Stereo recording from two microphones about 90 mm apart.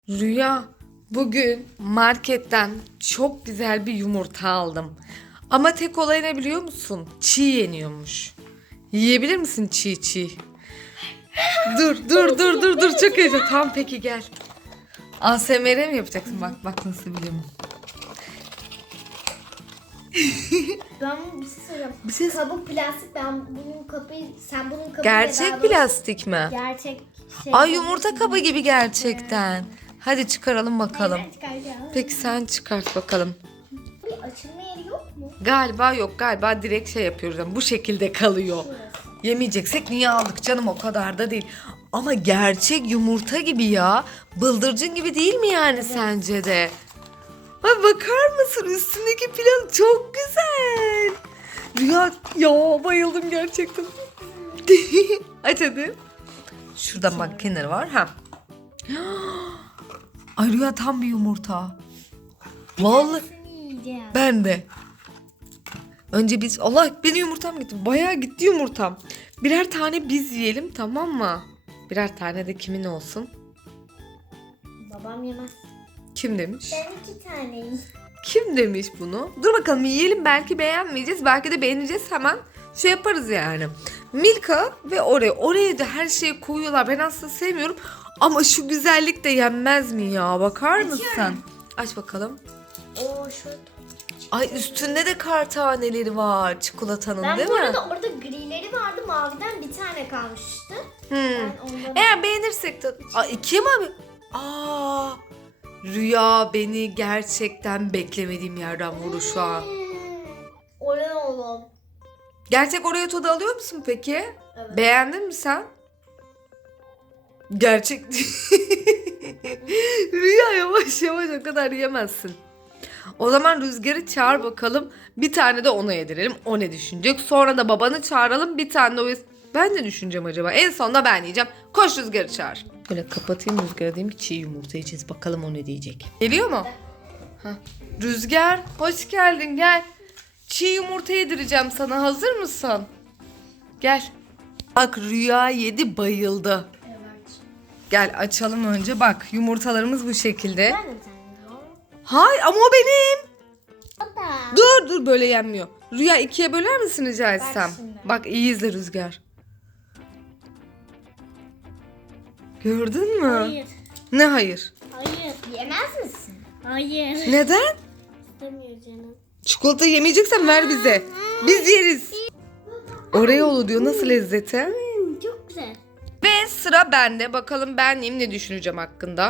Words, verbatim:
Rüya, bugün marketten çok güzel bir yumurta aldım. Ama tek olay ne biliyor musun? Çiğ yeniyormuş. Yiyebilir misin çiğ çiğ? dur dur dur dur dur çok heyecanlı. Tamam peki gel. A S M R mi yapacaksın? Bak bak nasıl biliyorum. Ben bir şey söyleyeyim. Bir şey... Kabuk plastik, ben bunun kapıyı, sen bunun kapıyı... Gerçek plastik mi? Gerçek şey. Ay yumurta kabı gibi gerçekten. Evet. Hadi çıkaralım bakalım. Peki sen çıkart bakalım. Bir açılma yeri yok mu? Galiba yok, galiba direkt şey yapıyoruz. Yani bu şekilde kalıyor. Şurası. Yemeyeceksek niye aldık canım, o kadar da değil. Ama gerçek yumurta gibi ya. Bıldırcın gibi değil mi yani, evet, sence de? Ay bakar mısın, üstündeki plan çok güzel. Rüya ya, bayıldım gerçekten. Aç hadi. Şurada bak kenarı var ha. Ay Rüya tam bir yumurta. Vallahi ben de. Önce biz, Allah benim yumurtam gitti. Bayağı gitti yumurtam. Birer tane biz yiyelim, tamam mı? Birer tane de kimin olsun? Babam yemez. Kim demiş? Ben iki taneyim. Kim demiş bunu? Dur bakalım yiyelim, belki beğenmeyeceğiz. Belki de beğeneceğiz, hemen şey yaparız yani. Milka ve Oreo. Oraya da her şeyi koyuyorlar. Ben aslında sevmiyorum. Ama şu güzellik de yenmez mi ya? Bakar mısın? Açıyorum. Aç bakalım. Oo, şu... Ay üstünde de kar taneleri var çikolatanın, ben değil mi? Ben bu arada orada grileri vardı, maviden bir tane kalmıştı. Hmm. Ben ondan... Eğer beğenirsek de... Aa, ikiye mi abi? Aa, Rüya beni gerçekten beklemediğim yerden vurdu şu an. Oraya oğlum. Gerçek Oreo tadı alıyor musun peki? Evet. Beğendin mi sen? Gerçek Rüya yavaş yavaş, o kadar yemezsin. O zaman Rüzgar'ı çağır bakalım. Bir tane de ona yedirelim. O ne düşünecek? Sonra da babanı çağıralım. Bir tane de o... Ben ne düşüneceğim acaba? En sonunda ben yiyeceğim. Koş Rüzgar'ı çağır. Böyle kapatayım Rüzgar'a, diyeyim ki çiğ yumurta yiyeceğiz. Bakalım o ne diyecek. Geliyor mu? Heh. Rüzgar hoş geldin, gel. Çiğ yumurta yedireceğim sana. Hazır mısın? Gel. Bak Rüya yedi, bayıldı. Gel açalım önce. Bak yumurtalarımız bu şekilde. Hayır ama o benim. Baba. Dur dur, böyle yenmiyor. Rüya ikiye böler misin rica etsem? Bak, Bak iyi izle Rüzgar. Gördün mü? Hayır. Ne hayır? Hayır. Yemez misin? Hayır. Neden? İstemiyor canım. Çikolata yemeyeceksen ver bize. Biz yeriz. Oreo'lu diyor. Nasıl lezzeti? Hmm, çok güzel. Ve sıra bende. Bakalım ben neyim, ne düşüneceğim hakkında.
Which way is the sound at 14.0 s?
5° left (ahead or behind).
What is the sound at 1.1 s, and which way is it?
A woman's voice, 40° left (ahead or behind).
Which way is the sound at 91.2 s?
10° left (ahead or behind).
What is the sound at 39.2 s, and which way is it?
A woman's voice, 25° left (ahead or behind).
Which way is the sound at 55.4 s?
15° left (ahead or behind).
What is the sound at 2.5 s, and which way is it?
A woman's voice, 5° left (ahead or behind).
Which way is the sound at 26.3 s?
5° left (ahead or behind).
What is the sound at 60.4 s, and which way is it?
Speech, centre (ahead or behind).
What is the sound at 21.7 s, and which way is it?
A woman's voice, 20° left (ahead or behind).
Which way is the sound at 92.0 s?
Centre (ahead or behind).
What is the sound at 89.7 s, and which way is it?
A woman's voice, 5° left (ahead or behind).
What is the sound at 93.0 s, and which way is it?
Music, 90° left.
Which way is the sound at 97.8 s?
10° left (ahead or behind).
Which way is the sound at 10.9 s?
5° right (ahead or behind).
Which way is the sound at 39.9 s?
Centre (ahead or behind).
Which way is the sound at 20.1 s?
5° right (ahead or behind).